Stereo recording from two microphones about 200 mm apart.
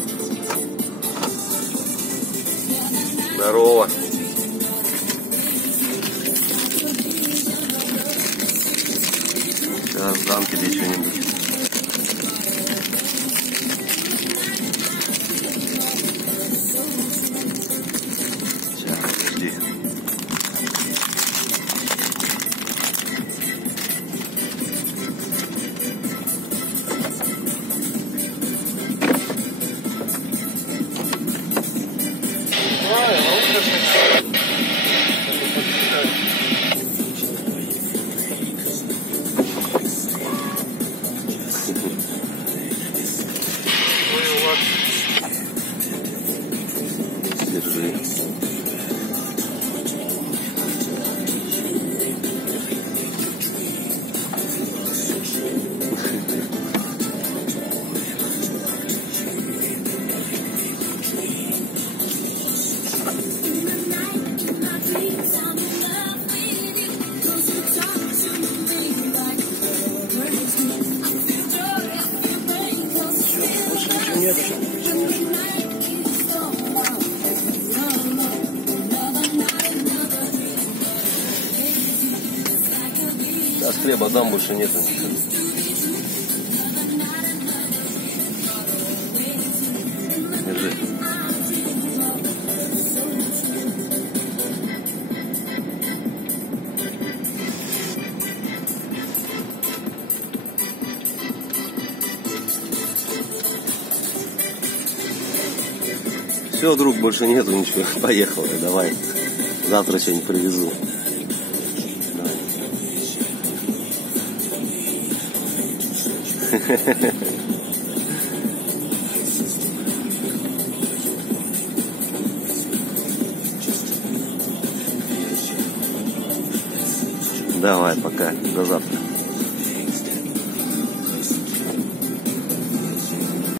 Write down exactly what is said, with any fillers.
Здорово. Сейчас дам тебе что-нибудь. Сейчас, жди. Держи. Нет. Сейчас хлеба дам, больше нету. Держи. Все, друг, больше нету ничего. Поехал я, давай. Завтра что-нибудь привезу. Давай, пока. До завтра.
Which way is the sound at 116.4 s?
15° left (ahead or behind).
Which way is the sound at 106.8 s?
15° left (ahead or behind).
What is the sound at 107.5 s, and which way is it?
Speech, 25° left (ahead or behind).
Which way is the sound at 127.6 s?
15° left (ahead or behind).